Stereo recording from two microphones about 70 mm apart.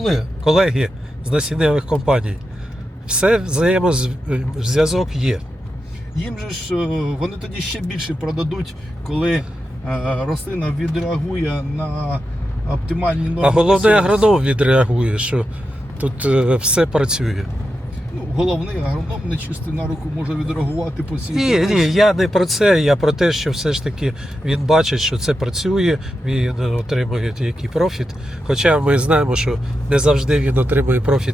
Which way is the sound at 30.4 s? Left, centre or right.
Right.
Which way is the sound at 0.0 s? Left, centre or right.
Centre.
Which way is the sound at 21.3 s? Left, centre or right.
Centre.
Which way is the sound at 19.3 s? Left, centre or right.
Centre.